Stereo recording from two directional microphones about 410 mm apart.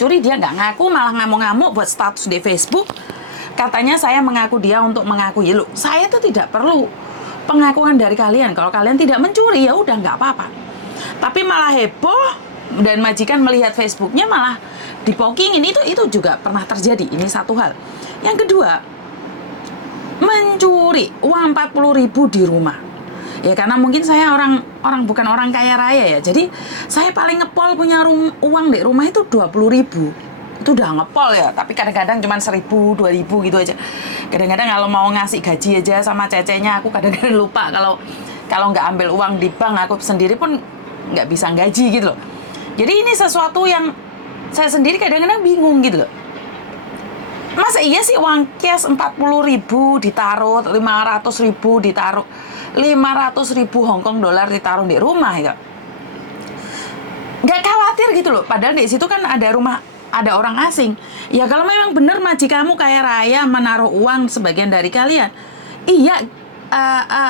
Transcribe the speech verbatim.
Curi dia nggak ngaku, malah ngamuk-ngamuk buat status di Facebook. Katanya saya mengaku dia untuk mengaku. Ya loh, saya tuh tidak perlu pengakuan dari kalian. Kalau kalian tidak mencuri, ya udah nggak apa-apa. Tapi malah heboh dan majikan melihat Facebooknya malah dipokingin. Itu itu juga pernah terjadi. Ini satu hal. Yang kedua, mencuri uang empat puluh ribu di rumah. Ya karena mungkin saya orang orang bukan orang kaya raya ya. Jadi saya paling ngepol punya rum, uang di rumah itu dua puluh ribu. Itu udah ngepol ya, tapi kadang-kadang cuma seribu, dua ribu gitu aja. Kadang-kadang kalau mau ngasih gaji aja sama cecenya, aku kadang-kadang lupa kalau kalau nggak ambil uang di bank, aku sendiri pun nggak bisa gaji gitu loh. Jadi ini sesuatu yang saya sendiri kadang-kadang bingung gitu loh. Masa iya sih uang cash empat puluh ribu ditaruh, lima ratus ribu ditaruh, lima ratus ribu Hongkong dolar ditaruh di rumah ya? Nggak khawatir gitu loh, padahal di situ kan ada rumah, ada orang asing. Ya kalau memang benar majikanmu kaya raya menaruh uang sebagian dari kalian, iya uh, uh,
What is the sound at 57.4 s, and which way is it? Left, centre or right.
A woman's voice, left.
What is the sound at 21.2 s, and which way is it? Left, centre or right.
A woman's voice, left.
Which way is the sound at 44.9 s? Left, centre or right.
Left.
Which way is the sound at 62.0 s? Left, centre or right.
Left.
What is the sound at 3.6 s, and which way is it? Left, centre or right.
A woman's voice, left.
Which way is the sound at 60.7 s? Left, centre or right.
Left.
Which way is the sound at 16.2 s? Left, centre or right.
Left.